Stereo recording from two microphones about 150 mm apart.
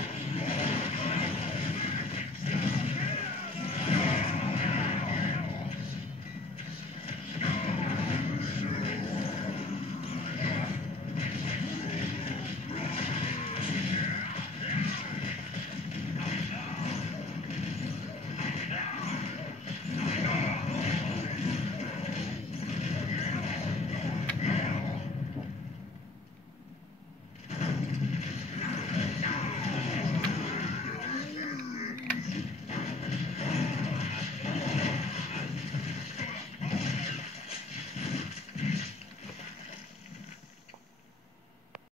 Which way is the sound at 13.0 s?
40° left (ahead or behind).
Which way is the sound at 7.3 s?
40° left (ahead or behind).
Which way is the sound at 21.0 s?
40° left (ahead or behind).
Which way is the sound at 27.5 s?
40° left (ahead or behind).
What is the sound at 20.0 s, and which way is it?
Music, 40° left (ahead or behind).